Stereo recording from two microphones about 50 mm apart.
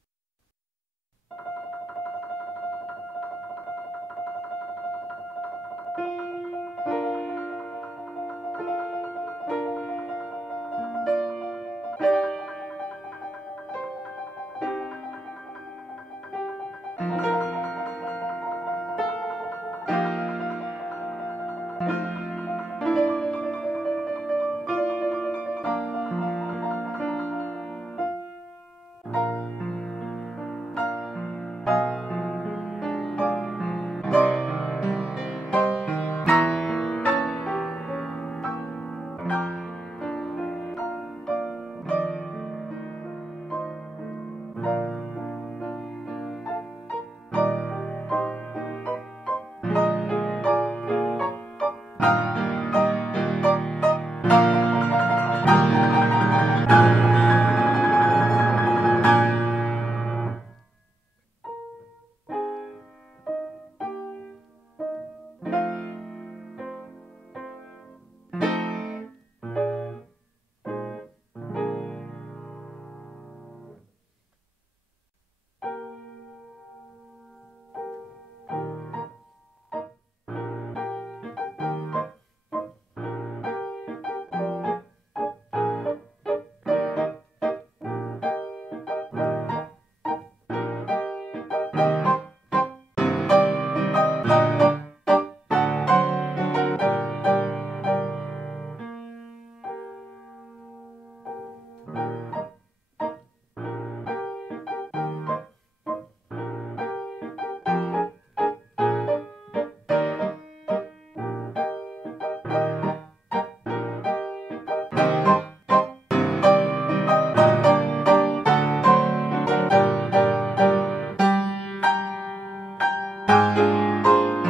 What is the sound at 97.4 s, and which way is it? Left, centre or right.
Music, centre.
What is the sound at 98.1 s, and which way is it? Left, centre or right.
Piano, centre.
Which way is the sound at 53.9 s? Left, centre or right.
Centre.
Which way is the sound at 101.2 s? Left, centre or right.
Centre.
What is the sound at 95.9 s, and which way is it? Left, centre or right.
Music, centre.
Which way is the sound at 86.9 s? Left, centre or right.
Centre.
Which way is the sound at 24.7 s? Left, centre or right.
Left.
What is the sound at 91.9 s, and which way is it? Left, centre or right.
Music, centre.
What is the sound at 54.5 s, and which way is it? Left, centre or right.
Music, left.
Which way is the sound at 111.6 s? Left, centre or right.
Left.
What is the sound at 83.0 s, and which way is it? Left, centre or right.
Music, centre.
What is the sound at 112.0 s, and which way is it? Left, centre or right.
Music, centre.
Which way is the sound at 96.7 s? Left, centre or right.
Centre.